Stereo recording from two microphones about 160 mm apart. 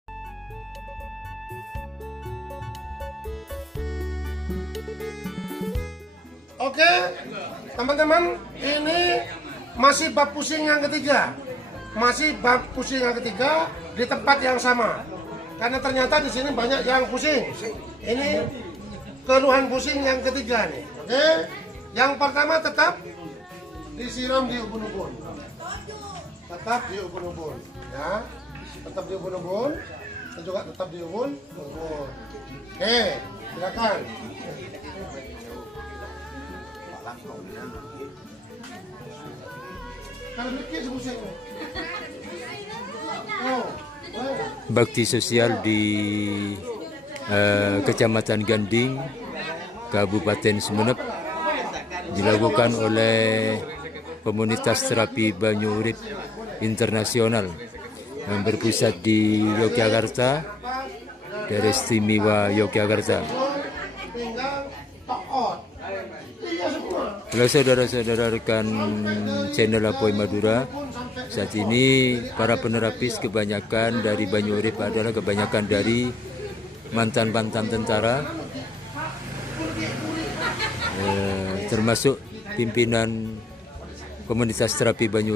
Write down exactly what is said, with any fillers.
Oke, teman-teman, ini masih bab pusing yang ketiga. Masih bab pusing yang ketiga di tempat yang sama. Karena ternyata di sini banyak yang pusing. Ini keluhan pusing yang ketiga nih. Oke, yang pertama tetap disiram di ubun-ubun. Tetap di ubun-ubun, ya. Tetap di ubun-ubun. Dan juga tetap di ubun-ubun. Oke, silakan. Bakti sosial di eh, Kecamatan Ganding, Kabupaten Sumeneb dilakukan oleh Komunitas Terapi Banyu Urip Internasional yang berpusat di Yogyakarta, Daerah Istimewa Yogyakarta. Kalau saudara-saudara rekan channel Apoy Madura, saat ini para penerapis kebanyakan dari Banyu Urip adalah kebanyakan dari mantan-mantan tentara, eh, termasuk pimpinan Komunitas Terapi Banyu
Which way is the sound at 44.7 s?
20° left (ahead or behind).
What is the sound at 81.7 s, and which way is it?
Speech, 20° left (ahead or behind).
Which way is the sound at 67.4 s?
20° left (ahead or behind).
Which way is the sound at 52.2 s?
20° left (ahead or behind).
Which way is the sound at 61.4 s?
20° left (ahead or behind).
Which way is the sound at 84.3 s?
15° left (ahead or behind).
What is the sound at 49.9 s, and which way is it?
Speech, 20° left (ahead or behind).